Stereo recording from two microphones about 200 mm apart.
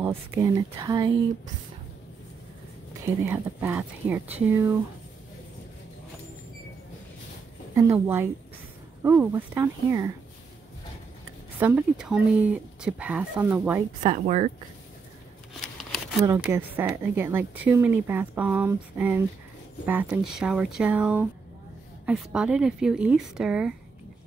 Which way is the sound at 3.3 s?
10° right (ahead or behind).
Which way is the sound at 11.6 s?
10° right (ahead or behind).